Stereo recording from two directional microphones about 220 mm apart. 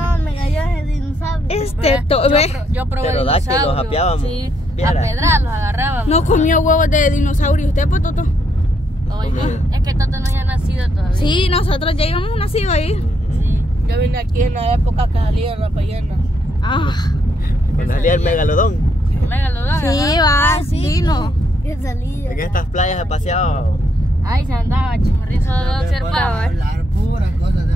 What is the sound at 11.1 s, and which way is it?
A woman's voice, 20° left (ahead or behind).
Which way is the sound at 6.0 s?
30° left (ahead or behind).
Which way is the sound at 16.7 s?
20° left (ahead or behind).